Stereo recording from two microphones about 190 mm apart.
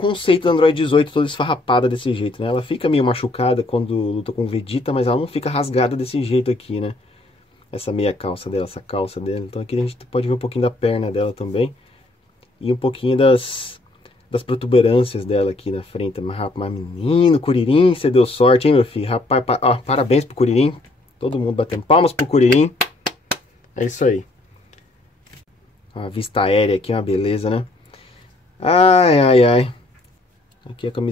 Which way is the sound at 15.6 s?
30° left (ahead or behind).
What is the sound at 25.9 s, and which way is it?
Speech, 30° left (ahead or behind).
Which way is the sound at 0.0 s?
25° left (ahead or behind).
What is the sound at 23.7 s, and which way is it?
Speech, 40° left (ahead or behind).